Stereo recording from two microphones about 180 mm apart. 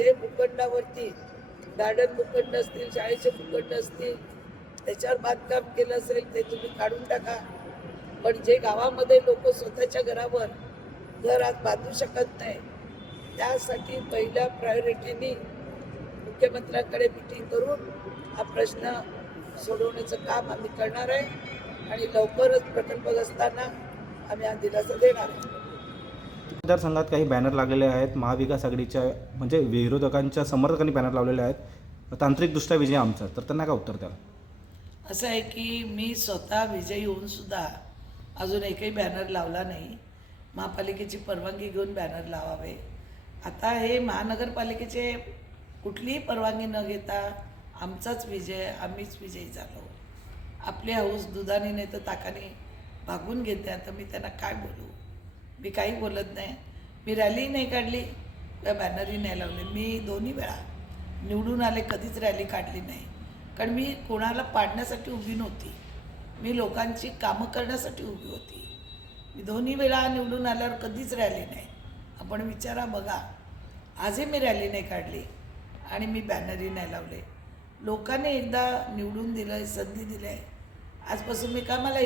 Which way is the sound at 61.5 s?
15° right (ahead or behind).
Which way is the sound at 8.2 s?
5° right (ahead or behind).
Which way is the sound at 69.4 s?
15° right (ahead or behind).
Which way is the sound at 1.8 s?
5° right (ahead or behind).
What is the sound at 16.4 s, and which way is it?
Speech, 5° right (ahead or behind).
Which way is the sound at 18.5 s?
5° right (ahead or behind).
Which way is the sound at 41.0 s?
15° right (ahead or behind).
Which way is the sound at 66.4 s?
15° right (ahead or behind).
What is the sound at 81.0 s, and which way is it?
A woman's voice, 20° right (ahead or behind).